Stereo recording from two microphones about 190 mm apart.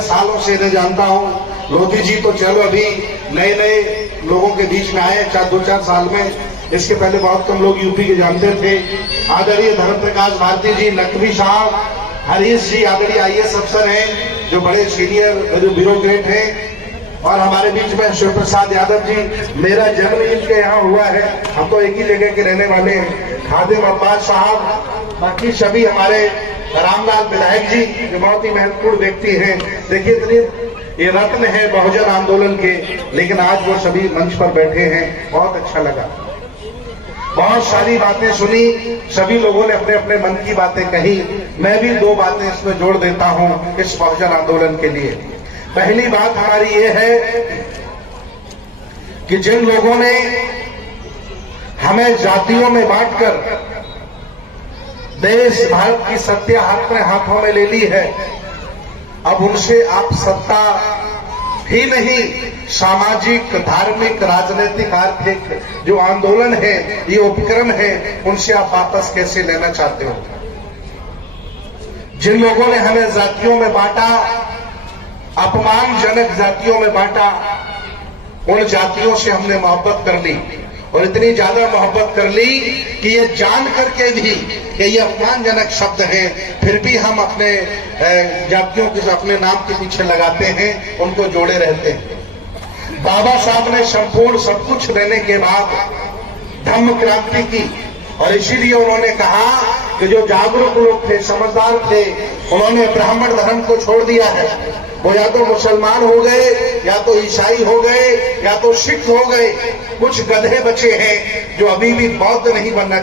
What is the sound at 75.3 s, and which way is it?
A man's voice, 65° right (ahead or behind).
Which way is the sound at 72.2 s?
65° right (ahead or behind).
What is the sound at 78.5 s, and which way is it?
A man's voice, 65° right (ahead or behind).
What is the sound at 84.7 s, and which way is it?
A man's voice, 55° right (ahead or behind).